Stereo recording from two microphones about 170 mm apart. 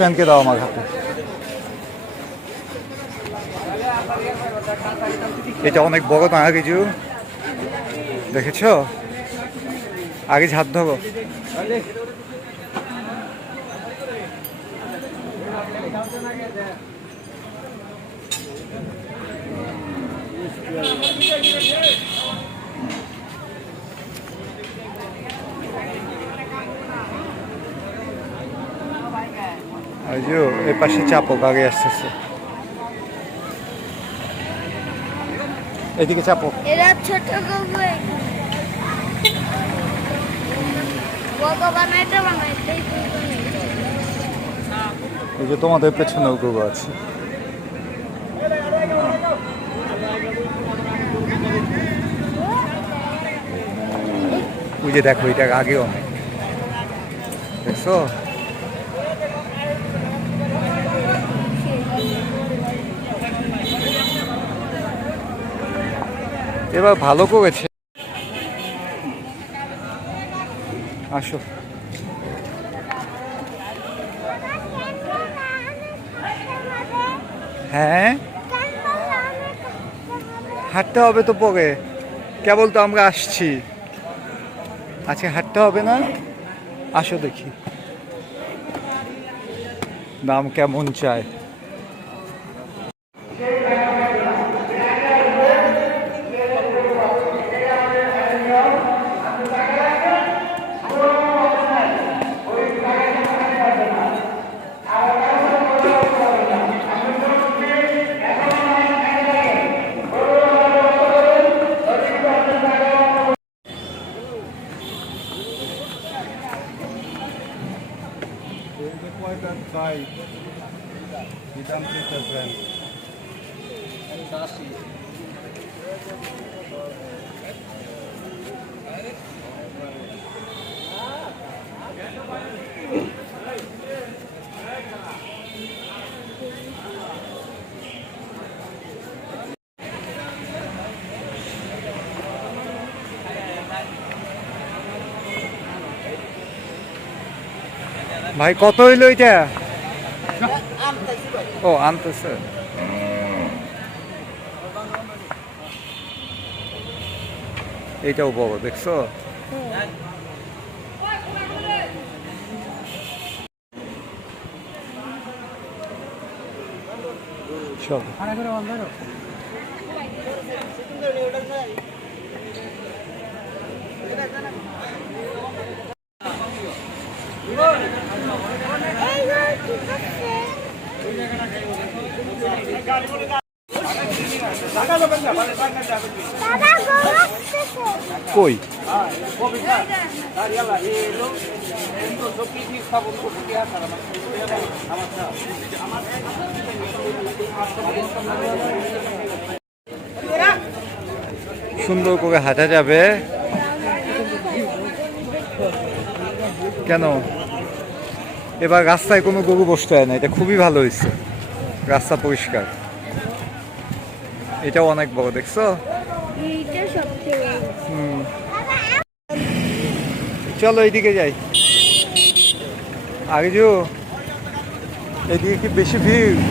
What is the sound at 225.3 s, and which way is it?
Speech, 20° left (ahead or behind).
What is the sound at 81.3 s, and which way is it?
A man's voice, 10° right (ahead or behind).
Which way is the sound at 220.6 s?
Centre (ahead or behind).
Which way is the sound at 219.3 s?
50° right (ahead or behind).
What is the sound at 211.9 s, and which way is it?
Speech, 10° left (ahead or behind).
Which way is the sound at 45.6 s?
30° left (ahead or behind).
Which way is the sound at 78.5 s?
10° left (ahead or behind).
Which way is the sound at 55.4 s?
5° right (ahead or behind).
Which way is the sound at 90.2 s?
Centre (ahead or behind).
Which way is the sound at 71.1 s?
10° left (ahead or behind).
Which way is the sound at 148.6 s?
15° left (ahead or behind).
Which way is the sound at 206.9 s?
Centre (ahead or behind).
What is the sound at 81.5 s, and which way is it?
A man's voice, 10° left (ahead or behind).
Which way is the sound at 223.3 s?
5° left (ahead or behind).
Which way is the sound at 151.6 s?
5° left (ahead or behind).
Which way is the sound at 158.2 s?
5° right (ahead or behind).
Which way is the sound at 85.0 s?
Centre (ahead or behind).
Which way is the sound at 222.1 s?
60° left (ahead or behind).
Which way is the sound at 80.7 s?
10° left (ahead or behind).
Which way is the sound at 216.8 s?
50° right (ahead or behind).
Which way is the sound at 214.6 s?
Centre (ahead or behind).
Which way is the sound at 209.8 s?
30° left (ahead or behind).